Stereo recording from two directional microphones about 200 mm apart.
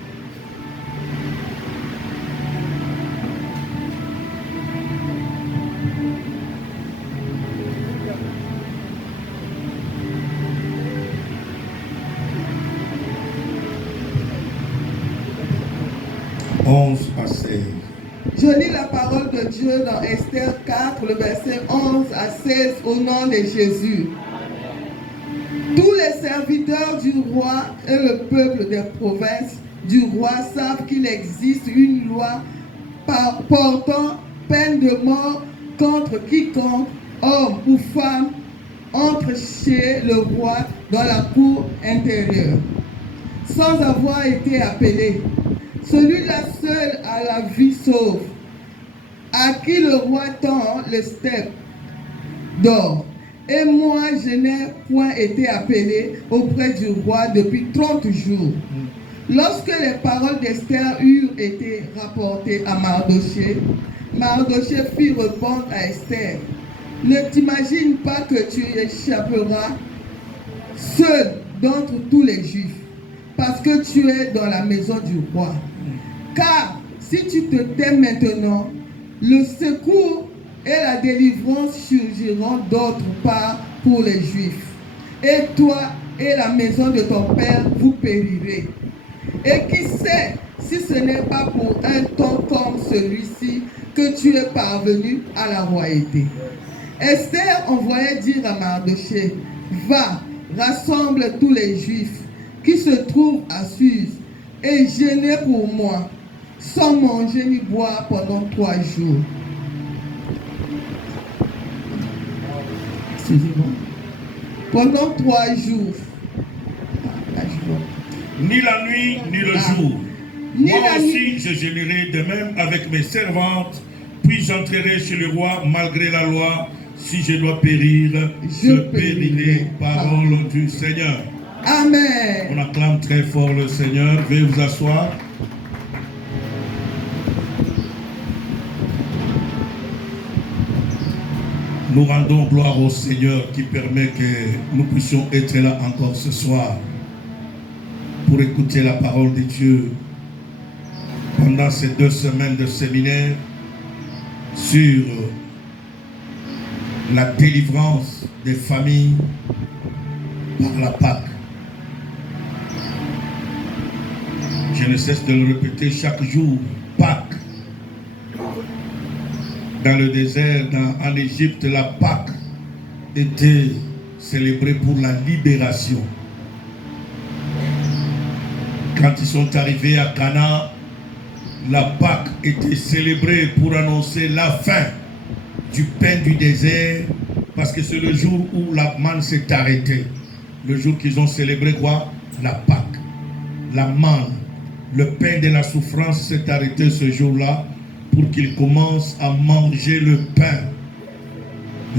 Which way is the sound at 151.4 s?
45° left (ahead or behind).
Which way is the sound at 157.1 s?
45° left (ahead or behind).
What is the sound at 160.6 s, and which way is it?
Speech, 45° left (ahead or behind).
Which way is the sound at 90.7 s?
45° left (ahead or behind).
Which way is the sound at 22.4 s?
45° left (ahead or behind).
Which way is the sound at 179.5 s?
45° left (ahead or behind).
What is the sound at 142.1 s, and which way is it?
A man's voice, 45° left (ahead or behind).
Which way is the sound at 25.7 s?
45° left (ahead or behind).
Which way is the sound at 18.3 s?
45° left (ahead or behind).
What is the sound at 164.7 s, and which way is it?
Speech, 45° left (ahead or behind).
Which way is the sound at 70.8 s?
45° left (ahead or behind).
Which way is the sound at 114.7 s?
45° left (ahead or behind).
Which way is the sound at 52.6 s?
45° left (ahead or behind).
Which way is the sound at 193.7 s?
45° left (ahead or behind).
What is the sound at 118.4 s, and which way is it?
Music, 45° left (ahead or behind).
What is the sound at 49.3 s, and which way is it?
A man's voice, 45° left (ahead or behind).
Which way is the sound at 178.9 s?
45° left (ahead or behind).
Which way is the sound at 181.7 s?
45° left (ahead or behind).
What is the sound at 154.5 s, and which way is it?
A man's voice, 45° left (ahead or behind).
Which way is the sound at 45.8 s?
45° left (ahead or behind).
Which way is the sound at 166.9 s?
45° left (ahead or behind).